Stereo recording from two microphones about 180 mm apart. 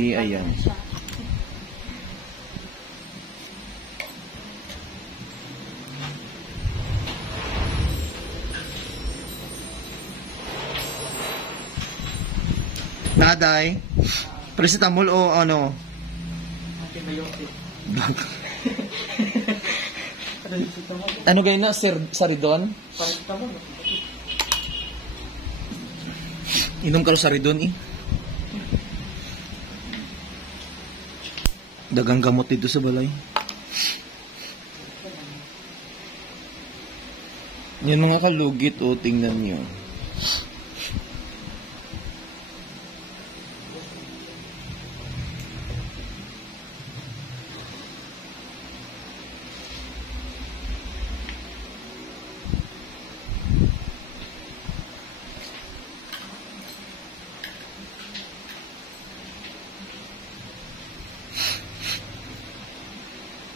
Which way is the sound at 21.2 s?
45° right (ahead or behind).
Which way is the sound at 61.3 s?
60° right (ahead or behind).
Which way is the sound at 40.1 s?
25° right (ahead or behind).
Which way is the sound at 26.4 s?
50° right (ahead or behind).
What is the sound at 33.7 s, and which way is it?
Rub, 55° right (ahead or behind).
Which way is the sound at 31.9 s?
65° right (ahead or behind).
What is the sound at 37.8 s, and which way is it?
A man's voice, 45° right (ahead or behind).